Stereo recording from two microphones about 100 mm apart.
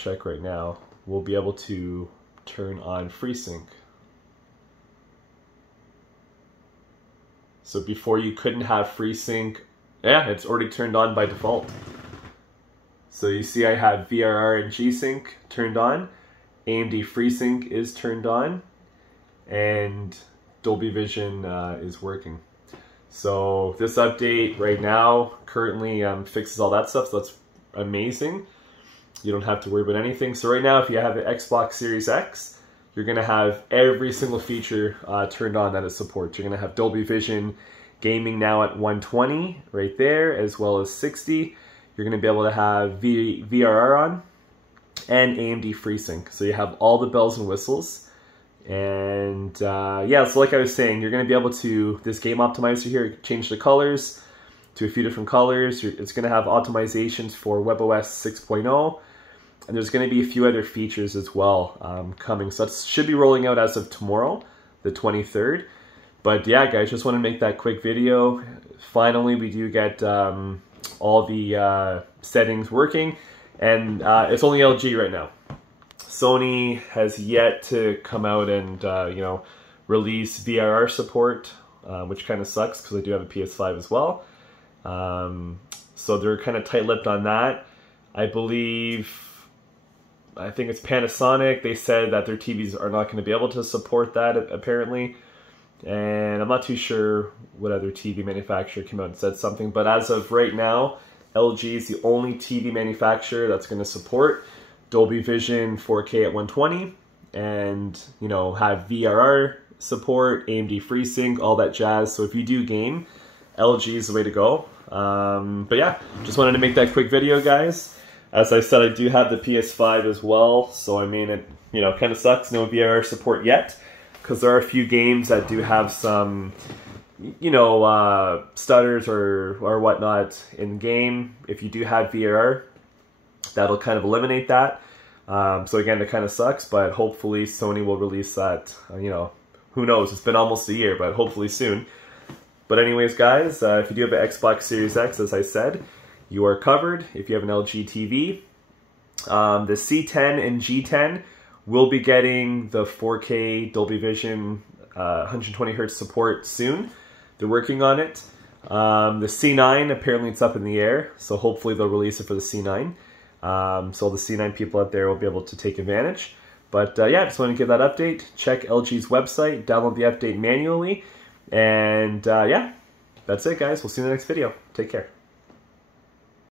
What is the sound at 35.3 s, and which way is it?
Speech, 40° right (ahead or behind).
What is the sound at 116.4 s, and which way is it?
Speech, 50° right (ahead or behind).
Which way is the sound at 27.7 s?
65° right (ahead or behind).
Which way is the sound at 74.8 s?
40° right (ahead or behind).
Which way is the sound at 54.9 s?
45° right (ahead or behind).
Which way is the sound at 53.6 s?
55° right (ahead or behind).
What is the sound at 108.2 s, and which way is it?
Speech, 75° right (ahead or behind).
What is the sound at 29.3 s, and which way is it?
Speech, 65° right (ahead or behind).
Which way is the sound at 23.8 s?
60° right (ahead or behind).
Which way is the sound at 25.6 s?
55° right (ahead or behind).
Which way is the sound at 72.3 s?
55° right (ahead or behind).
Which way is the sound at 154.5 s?
30° right (ahead or behind).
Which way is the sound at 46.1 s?
45° right (ahead or behind).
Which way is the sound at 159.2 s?
55° right (ahead or behind).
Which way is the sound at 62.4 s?
60° right (ahead or behind).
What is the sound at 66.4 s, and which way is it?
Speech, 60° right (ahead or behind).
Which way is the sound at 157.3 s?
50° right (ahead or behind).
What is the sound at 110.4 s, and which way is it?
Speech, 80° right.